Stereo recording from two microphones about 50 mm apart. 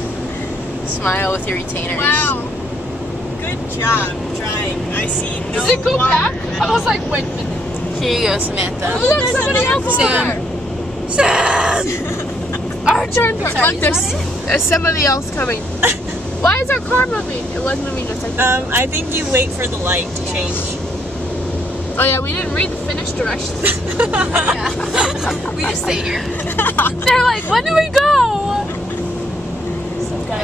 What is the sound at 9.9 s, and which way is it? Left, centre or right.
Speech, right.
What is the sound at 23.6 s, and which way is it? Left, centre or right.
Speech, right.